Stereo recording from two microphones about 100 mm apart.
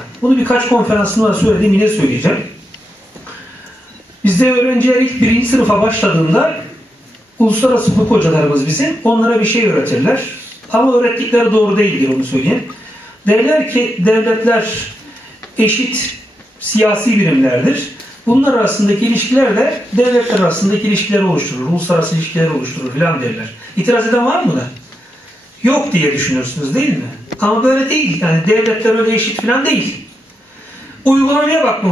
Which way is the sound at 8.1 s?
15° left (ahead or behind).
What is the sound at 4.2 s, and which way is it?
Speech, 15° left (ahead or behind).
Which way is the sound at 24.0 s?
10° left (ahead or behind).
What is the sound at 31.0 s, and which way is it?
Speech, 15° left (ahead or behind).